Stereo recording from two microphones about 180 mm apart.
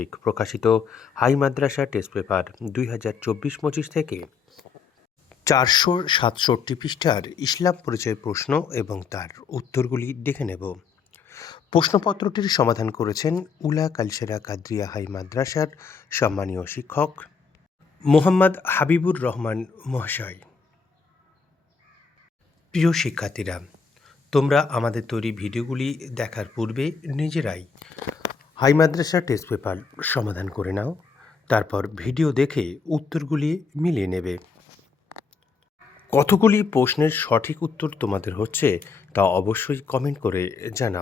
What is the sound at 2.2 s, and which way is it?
Speech, 10° left (ahead or behind).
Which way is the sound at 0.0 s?
5° left (ahead or behind).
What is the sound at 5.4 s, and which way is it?
Speech, 20° left (ahead or behind).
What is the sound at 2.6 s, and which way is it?
Speech, 5° right (ahead or behind).